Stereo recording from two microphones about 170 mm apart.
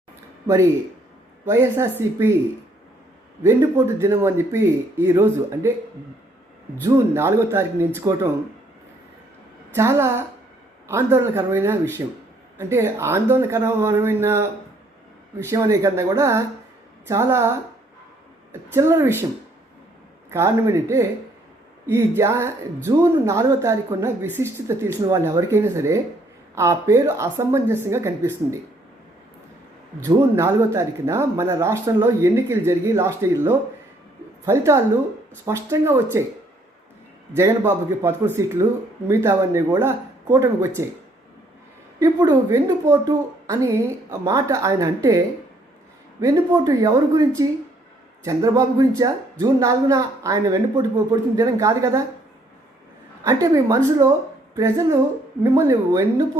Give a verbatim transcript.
మరి వైఎస్ఆర్సీపీ వెన్నుపోటు దినం అని చెప్పి ఈరోజు అంటే జూన్ నాలుగో తారీఖుని ఎంచుకోవటం చాలా ఆందోళనకరమైన విషయం. అంటే ఆందోళనకరమైన విషయం అనే కన్నా కూడా చాలా చిల్లర విషయం. కారణం ఏంటంటే ఈ జా జూన్ నాలుగో తారీఖున విశిష్టత తెలిసిన వాళ్ళు ఎవరికైనా సరే ఆ పేరు అసమంజసంగా కనిపిస్తుంది. జూన్ నాలుగో తారీఖున మన రాష్ట్రంలో ఎన్నికలు జరిగి లాస్ట్ ఇయర్లో ఫలితాలు స్పష్టంగా వచ్చాయి. జగన్ బాబుకి పదకొండు సీట్లు, మిగతావన్నీ కూడా కూటమికి వచ్చాయి. ఇప్పుడు వెన్నుపోటు అని మాట ఆయన అంటే వెన్నుపోటు ఎవరి గురించి? చంద్రబాబు గురించా? జూన్ నాలుగున ఆయన వెన్నుపోటు పొడిచిన దినం కాదు కదా. అంటే మీ మనసులో ప్రజలు మిమ్మల్ని వెన్నుపో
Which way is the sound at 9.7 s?
15° right (ahead or behind).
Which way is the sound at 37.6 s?
15° right (ahead or behind).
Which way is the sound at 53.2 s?
20° right (ahead or behind).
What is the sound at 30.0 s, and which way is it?
Speech, 15° right (ahead or behind).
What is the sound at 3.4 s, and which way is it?
Speech, 15° right (ahead or behind).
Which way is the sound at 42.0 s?
20° right (ahead or behind).